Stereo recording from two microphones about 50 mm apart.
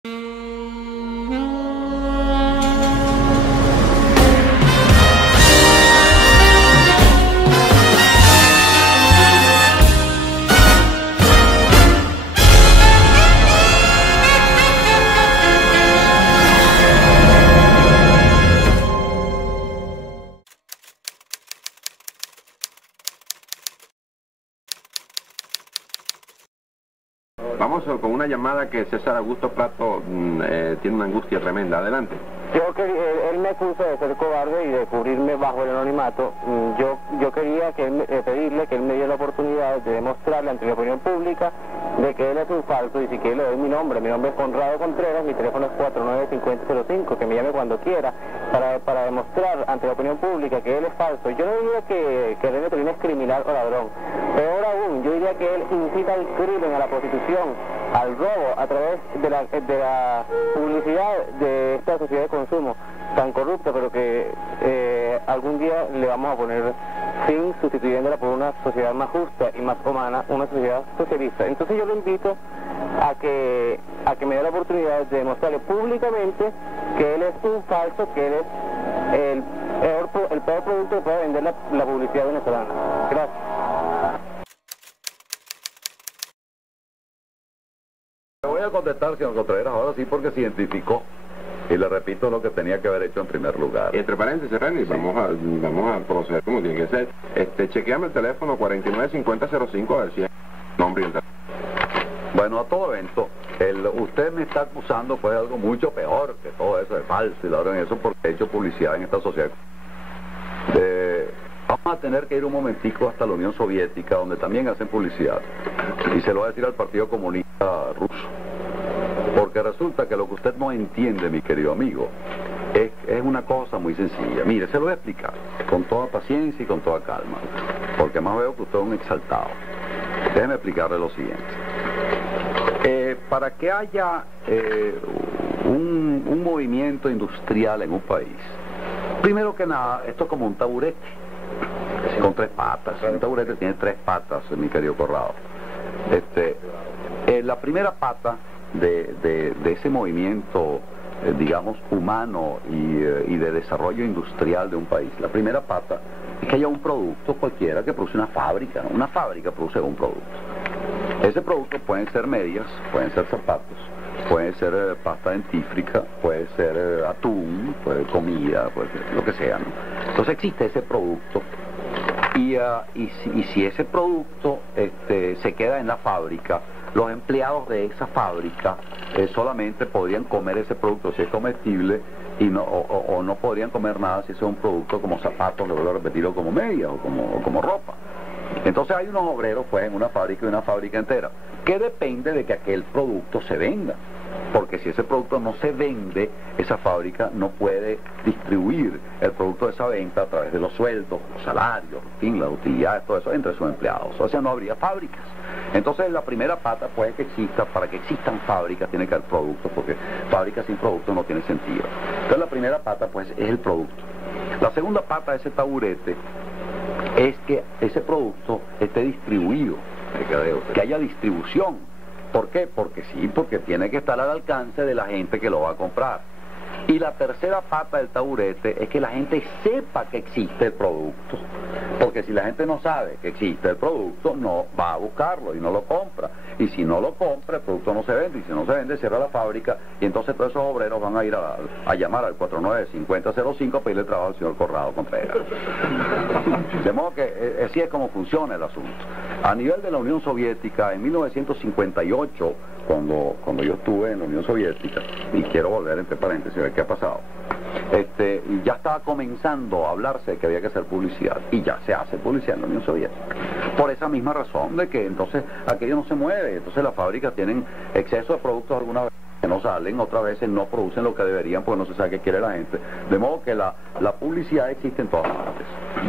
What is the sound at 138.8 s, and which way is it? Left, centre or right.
A man's voice, centre.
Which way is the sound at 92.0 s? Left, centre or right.
Centre.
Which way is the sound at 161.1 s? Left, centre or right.
Left.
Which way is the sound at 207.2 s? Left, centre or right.
Left.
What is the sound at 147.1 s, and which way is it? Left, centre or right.
Speech, centre.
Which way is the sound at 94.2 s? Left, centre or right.
Centre.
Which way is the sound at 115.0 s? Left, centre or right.
Left.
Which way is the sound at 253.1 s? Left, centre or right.
Left.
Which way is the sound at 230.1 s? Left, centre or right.
Left.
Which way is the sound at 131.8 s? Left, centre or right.
Centre.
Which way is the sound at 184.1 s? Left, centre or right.
Centre.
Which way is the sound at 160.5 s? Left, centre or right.
Left.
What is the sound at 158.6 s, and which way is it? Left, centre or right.
Speech, centre.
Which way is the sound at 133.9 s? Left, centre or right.
Left.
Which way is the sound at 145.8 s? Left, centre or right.
Centre.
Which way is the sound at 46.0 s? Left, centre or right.
Centre.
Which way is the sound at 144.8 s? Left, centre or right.
Centre.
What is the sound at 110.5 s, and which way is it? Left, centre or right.
Speech, left.